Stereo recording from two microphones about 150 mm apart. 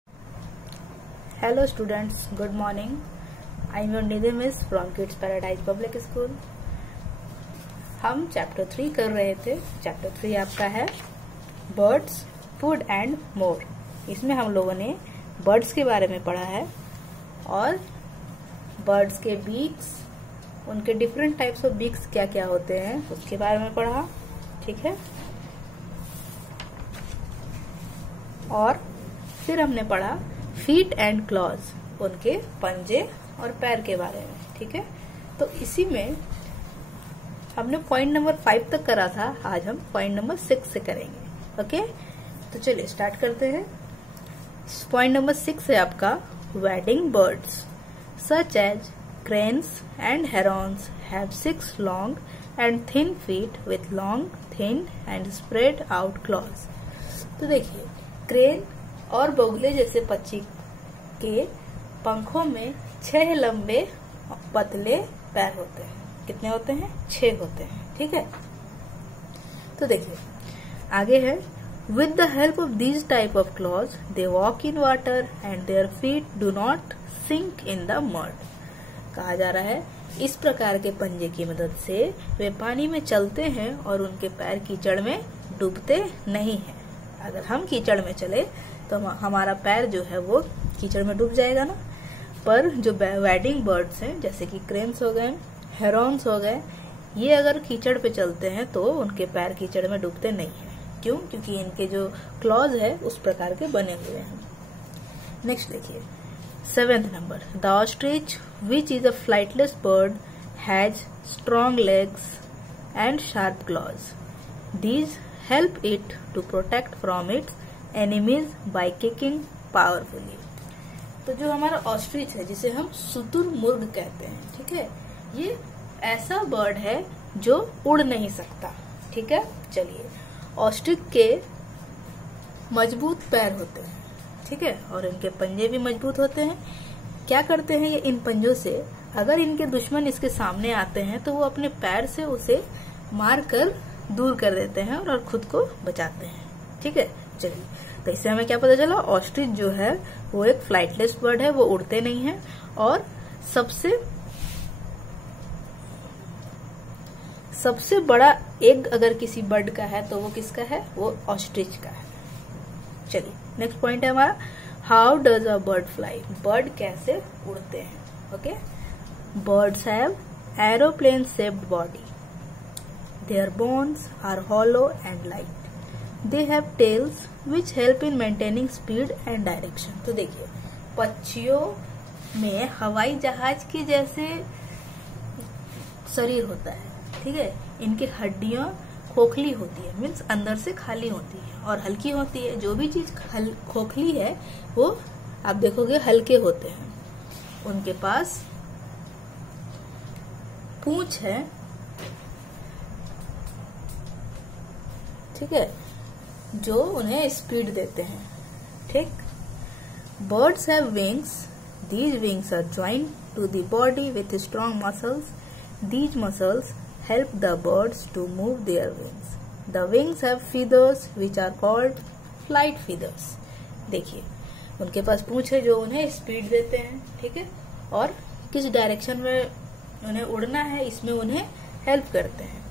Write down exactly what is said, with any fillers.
Hello students, good morning. I am your Nidhi Miss from Kids Paradise Public School. हम chapter three कर रहे थे. Chapter three आपका है बर्ड्स, फूड एंड मोर. इसमें हम लोगों ने बर्ड्स के बारे में पढ़ा है और बर्ड्स के बीक्स, उनके डिफरेंट टाइप्स ऑफ बीक्स क्या क्या होते हैं उसके बारे में पढ़ा. ठीक है. और फिर हमने पढ़ा फीट एंड क्लॉज, उनके पंजे और पैर के बारे में. ठीक है. तो इसी में हमने पॉइंट नंबर फाइव तक करा था. आज हम पॉइंट नंबर सिक्स से करेंगे. ओके. तो चलिए स्टार्ट करते हैं. पॉइंट नंबर सिक्स है आपका wedding birds such as cranes and herons have six long and thin feet with long, thin and spread out claws. तो देखिए, क्रेन और बगुले जैसे पक्षी के पंखों में छह लंबे पतले पैर होते हैं. कितने होते हैं? छह होते हैं. ठीक है. तो देखिए आगे है with the help of these type of claws they walk in water and their feet do not sink in the mud. कहा जा रहा है इस प्रकार के पंजे की मदद से वे पानी में चलते हैं और उनके पैर कीचड़ में डूबते नहीं हैं. अगर हम कीचड़ में चले तो हमारा पैर जो है वो कीचड़ में डूब जाएगा ना. पर जो वेडिंग बर्ड्स हैं जैसे कि क्रेन्स हो गए, हेरॉन्स हो गए, ये अगर कीचड़ पे चलते हैं तो उनके पैर कीचड़ में डूबते नहीं हैं. क्यों? क्योंकि इनके जो क्लॉज है उस प्रकार के बने हुए हैं. नेक्स्ट देखिए seventh number the ostrich which is a flightless bird has strong legs and sharp clause. These help it to protect from its enemies bye kicking powerfully. तो जो हमारा ऑस्ट्रिच है जिसे हम शुतुरमुर्ग कहते हैं, ठीक है, ये ऐसा बर्ड है जो उड़ नहीं सकता. ठीक है. चलिए, ऑस्ट्रिच के मजबूत पैर होते हैं. ठीक है. और इनके पंजे भी मजबूत होते हैं. क्या करते हैं ये इन पंजों से? अगर इनके दुश्मन इसके सामने आते हैं तो वो अपने पैर से उसे मारकर दूर कर देते हैं और खुद को बचाते हैं. ठीक है. चलिए, तो इससे हमें क्या पता चला? ऑस्ट्रिच जो है वो एक फ्लाइटलेस बर्ड है, वो उड़ते नहीं है. और सबसे सबसे बड़ा एग अगर किसी बर्ड का है तो वो किसका है? वो ऑस्ट्रिच का है. चलिए नेक्स्ट पॉइंट है हमारा how does a bird fly. Bird कैसे उड़ते हैं? Okay. Birds have aeroplane shaped body. There bones are hollow and light. They have tales which help in maintaining speed and direction. तो देखिए, पक्षियों में हवाई जहाज के जैसे शरीर होता है. ठीक है. इनकी हड्डियां खोखली होती है, मीन्स अंदर से खाली होती है और हल्की होती है. जो भी चीज खोखली है वो आप देखोगे हल्के होते हैं. उनके पास पूंछ है. ठीक है, जो उन्हें स्पीड देते हैं. ठीक. Birds have wings. These wings are joint to the body with strong muscles. These muscles help the birds to move their wings. The wings have feathers which are called flight feathers. देखिए, उनके पास पूंछ है जो उन्हें speed देते हैं. ठीक है. और किस डायरेक्शन में उन्हें उड़ना है इसमें उन्हें हेल्प करते हैं.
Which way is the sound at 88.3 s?
15° left (ahead or behind).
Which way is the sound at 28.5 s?
5° left (ahead or behind).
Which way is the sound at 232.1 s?
Centre (ahead or behind).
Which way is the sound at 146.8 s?
10° left (ahead or behind).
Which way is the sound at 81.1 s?
5° left (ahead or behind).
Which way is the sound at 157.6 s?
10° left (ahead or behind).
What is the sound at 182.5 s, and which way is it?
A woman's voice, 15° right (ahead or behind).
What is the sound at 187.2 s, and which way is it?
A woman's voice, 10° right (ahead or behind).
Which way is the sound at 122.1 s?
10° left (ahead or behind).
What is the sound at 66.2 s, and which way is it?
A woman's voice, 5° right (ahead or behind).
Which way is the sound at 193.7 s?
40° left (ahead or behind).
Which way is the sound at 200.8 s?
30° right (ahead or behind).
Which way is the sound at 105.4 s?
20° left (ahead or behind).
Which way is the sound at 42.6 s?
25° right (ahead or behind).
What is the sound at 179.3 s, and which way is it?
A woman's voice, 25° left (ahead or behind).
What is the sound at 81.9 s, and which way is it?
A woman's voice, 10° right (ahead or behind).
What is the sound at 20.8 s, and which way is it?
Speech, centre (ahead or behind).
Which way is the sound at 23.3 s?
5° right (ahead or behind).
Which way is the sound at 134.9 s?
5° right (ahead or behind).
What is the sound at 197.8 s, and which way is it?
A woman's voice, 5° left (ahead or behind).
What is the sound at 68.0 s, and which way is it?
A woman's voice, 15° left (ahead or behind).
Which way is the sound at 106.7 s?
10° left (ahead or behind).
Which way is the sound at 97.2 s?
Centre (ahead or behind).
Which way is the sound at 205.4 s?
25° left (ahead or behind).